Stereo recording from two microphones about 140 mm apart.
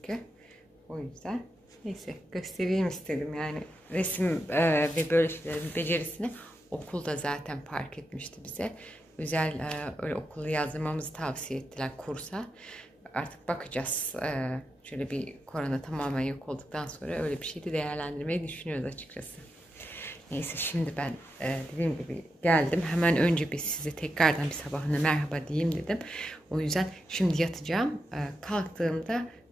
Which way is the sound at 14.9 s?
10° left (ahead or behind).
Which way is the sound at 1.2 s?
5° left (ahead or behind).